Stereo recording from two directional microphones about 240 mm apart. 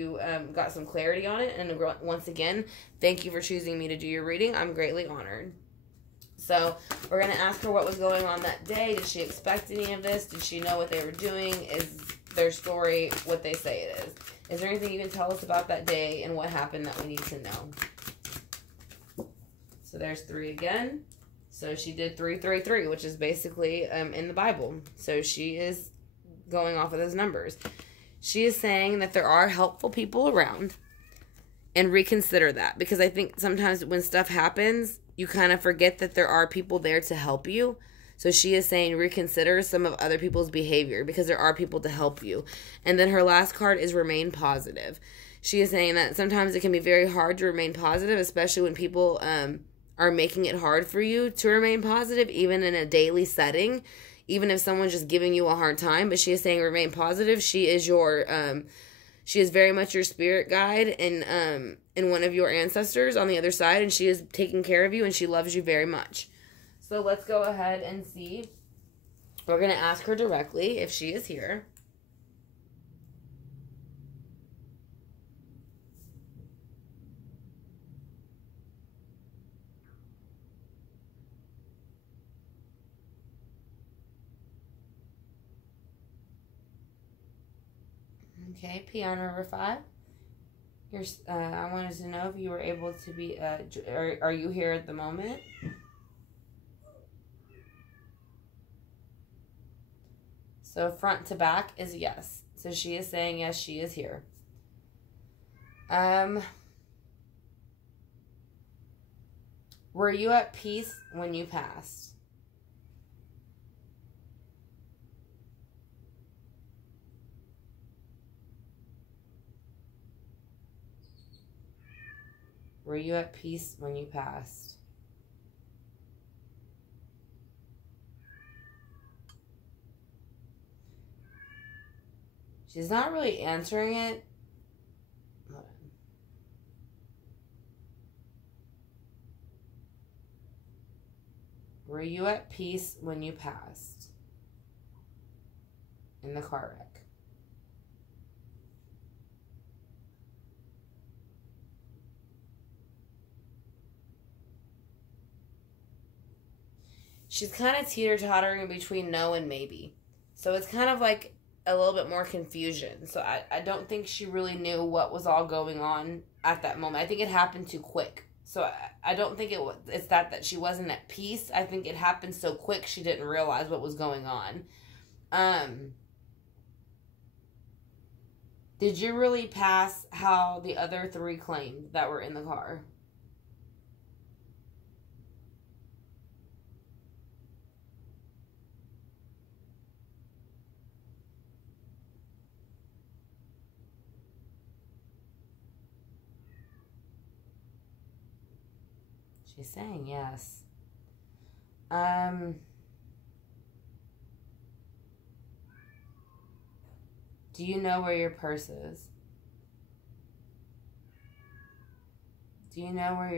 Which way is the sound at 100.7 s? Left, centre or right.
Left.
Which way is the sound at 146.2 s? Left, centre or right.
Left.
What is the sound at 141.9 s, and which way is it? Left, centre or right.
Speech, left.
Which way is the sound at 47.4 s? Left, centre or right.
Left.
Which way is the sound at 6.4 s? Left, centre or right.
Left.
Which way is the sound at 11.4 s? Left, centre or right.
Centre.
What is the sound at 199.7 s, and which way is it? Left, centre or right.
Speech, left.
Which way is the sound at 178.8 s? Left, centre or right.
Left.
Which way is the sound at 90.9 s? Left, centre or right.
Left.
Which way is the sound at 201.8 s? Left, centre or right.
Left.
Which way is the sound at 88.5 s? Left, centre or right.
Left.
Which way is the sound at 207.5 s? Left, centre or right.
Left.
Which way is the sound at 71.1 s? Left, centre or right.
Left.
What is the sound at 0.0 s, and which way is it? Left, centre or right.
Speech, left.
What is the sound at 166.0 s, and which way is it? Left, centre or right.
A woman's voice, left.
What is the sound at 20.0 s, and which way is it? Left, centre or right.
Speech, left.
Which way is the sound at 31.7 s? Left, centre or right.
Left.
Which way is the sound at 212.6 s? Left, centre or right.
Left.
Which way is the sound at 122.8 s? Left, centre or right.
Left.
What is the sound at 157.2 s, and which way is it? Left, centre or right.
Speech, left.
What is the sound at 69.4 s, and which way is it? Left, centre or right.
Speech, left.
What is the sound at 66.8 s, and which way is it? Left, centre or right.
Speech, left.